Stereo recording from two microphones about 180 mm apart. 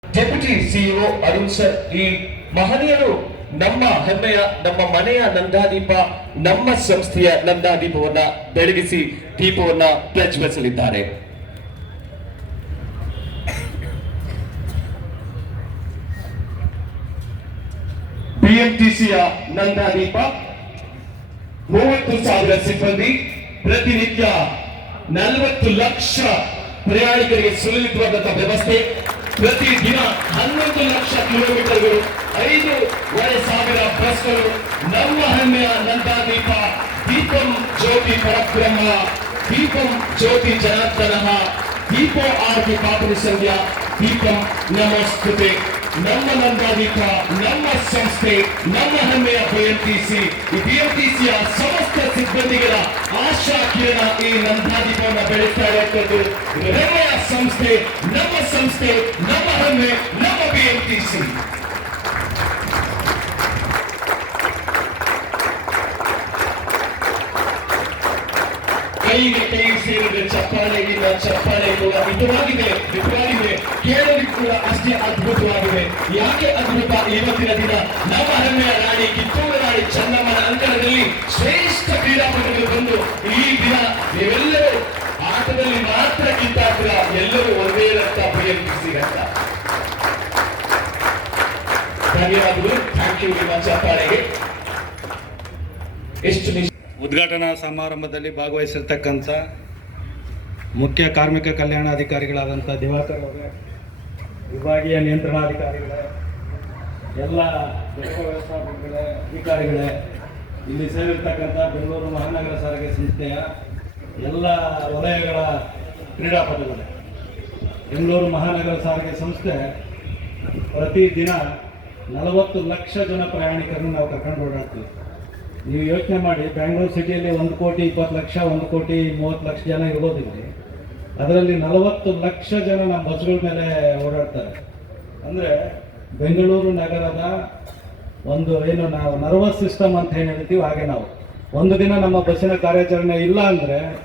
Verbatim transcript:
Deputy CEO Arun sir, ಈ ಮಹನೀಯರು ನಮ್ಮ ಹೆಮ್ಮೆಯ, ನಮ್ಮ ಮನೆಯ ನಂದಾದೀಪ, ನಮ್ಮ ಸಂಸ್ಥೆಯ ನಂದಾದೀಪವನ್ನ ಬೆಳಗಿಸಿ ದೀಪವನ್ನ ಪ್ರಜ್ವಲಿಸಲಿದ್ದಾರೆ. ಬಿಎಂಟಿಸಿಯ ನಂದಾದೀಪ ಮೂವತ್ತು ಸಾವಿರ ಸಿಬ್ಬಂದಿ, ಪ್ರತಿನಿತ್ಯ ನಲವತ್ತು ಲಕ್ಷ ಪ್ರಯಾಣಿಕರಿಗೆ ಸುಲಲಿತವಾದಂತಹ ವ್ಯವಸ್ಥೆ, ಪ್ರತಿ ದಿನ ಹನ್ನೊಂದು ಲಕ್ಷ ಕಿಲೋಮೀಟರ್ಗಳು, ಐದೂವರೆ ಸಾವಿರ ಬಸ್ಗಳು, ನಮ್ಮ ಹೆಮ್ಮೆಯ ನಂದಾದೀಪ ದೀಪಂ ಜ್ಯೋತಿ ಪರಬ್ರಹ್ಮ, ದೀಪಂ ಜ್ಯೋತಿ ಜನಾರ್ದನಃ, ದೀಪೋ ಆರತಿ ಪಾಪನಿ ಸಂಧ್ಯಾ, ದೀಪಂ ನಮಸ್ಕೃತೆ. ನಮ್ಮ ನಂದಾದೀಪ, ನಮ್ಮ ಸಂಸ್ಥೆ, ನಮ್ಮ ಹೆಮ್ಮೆಯ ಬಿಎಂಟಿಸಿ, ಈ ಬಿಎಂಟಿಸಿಯ ಸಮಸ್ತ ಸಿಬ್ಬಂದಿಗಳ ಆಶಾ ಕಿರಣ ಈ ನಂದಾದೀಪವನ್ನು ಬೆಳೆಸ್ತಾ ಇರುವಂತದ್ದು. ಹೆಮ್ಮೆಯ ಸಂಸ್ಥೆ, ನಮ್ಮ ಸಂಸ್ಥೆ, ನಮ್ಮ ಹೆಮ್ಮೆ, ನಮ್ಮ ಬಿಎಂಟಿಸಿ. ಕೈಗೆ ಕೈ ಸೇರಿದ ಚಪ್ಪಾಳೆಗಿಲ್ಲ, ಚಪ್ಪಾಳೆ ಕೂಡ ಮಿತವಾಗಿದೆ, ಮಿತವಾಗಿದೆ, ಕೇಳಲಿಕ್ಕೆ ಕೂಡ ಅಷ್ಟೇ ಅದ್ಭುತವಾಗಿದೆ. ಯಾಕೆ ಅದ್ಭುತ? ಇವತ್ತಿನ ದಿನ ನಮ್ಮ ಹೆಮ್ಮೆಯ ರಾಣಿ ಕಿತ್ತೂರು ರಾಣಿ ಚೆನ್ನಮ್ಮನ ಅಂಕಣದಲ್ಲಿ ಶ್ರೇಷ್ಠ ಕ್ರೀಡಾಪಟುಗಳು ಬಂದು ಈ ದಿನ ನೀವೆಲ್ಲರೂ ಆಟದಲ್ಲಿ ಮಾತ್ರ ಕಿತ್ತಾಡ್ರ, ಎಲ್ಲರೂ ಒಂದೇ ರಕ್ತ, ಬಿಎಂಟಿಸಿ ರಕ್ತ. ಧನ್ಯವಾದಗಳು. ಥ್ಯಾಂಕ್ ಯು ನಿಮ್ಮ ಚಪ್ಪಾಳೆಗೆ. ಎಷ್ಟು ಉದ್ಘಾಟನಾ ಸಮಾರಂಭದಲ್ಲಿ ಭಾಗವಹಿಸಿರ್ತಕ್ಕಂಥ ಮುಖ್ಯ ಕಾರ್ಮಿಕ ಕಲ್ಯಾಣಾಧಿಕಾರಿಗಳಾದಂಥ ದಿವಾಕರ್ ಅವರೇ, ವಿಭಾಗೀಯ ನಿಯಂತ್ರಣಾಧಿಕಾರಿಗಳೇ, ಎಲ್ಲ ವ್ಯವಸ್ಥಾಪಕಗಳೇ, ಅಧಿಕಾರಿಗಳೇ, ಇಲ್ಲಿ ಸೇರಿರ್ತಕ್ಕಂಥ ಬೆಂಗಳೂರು ಮಹಾನಗರ ಸಾರಿಗೆ ಸಂಸ್ಥೆಯ ಎಲ್ಲ ವಲಯಗಳ ಕ್ರೀಡಾಪಟುಗಳೇ. ಬೆಂಗಳೂರು ಮಹಾನಗರ ಸಾರಿಗೆ ಸಂಸ್ಥೆ ಪ್ರತಿದಿನ ನಲವತ್ತು ಲಕ್ಷ ಜನ ಪ್ರಯಾಣಿಕರನ್ನು ನಾವು ಕರ್ಕೊಂಡು ಓಡಾಡ್ತೀವಿ. ನೀವು ಯೋಚನೆ ಮಾಡಿ, ಬ್ಯಾಂಗ್ಳೂರು ಸಿಟಿಯಲ್ಲಿ ಒಂದು ಕೋಟಿ ಇಪ್ಪತ್ತು ಲಕ್ಷ ಒಂದು ಕೋಟಿ ಮೂವತ್ತು ಲಕ್ಷ ಜನ ಇರ್ಬೋದಿಲ್ಲ, ಅದರಲ್ಲಿ ನಲವತ್ತು ಲಕ್ಷ ಜನ ನಮ್ಮ ಬಸ್ಗಳ ಮೇಲೆ ಓಡಾಡ್ತಾರೆ. ಅಂದರೆ ಬೆಂಗಳೂರು ನಗರದ ಒಂದು ಏನು ನಾವು ನರ್ವಸ್ ಸಿಸ್ಟಮ್ ಅಂತ ಏನು ಹೇಳ್ತೀವಿ, ಹಾಗೆ ನಾವು ಒಂದು ದಿನ ನಮ್ಮ ಬಸ್ಸಿನ ಕಾರ್ಯಾಚರಣೆ ಇಲ್ಲ ಅಂದರೆ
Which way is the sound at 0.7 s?
60° right (ahead or behind).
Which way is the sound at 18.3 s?
5° left (ahead or behind).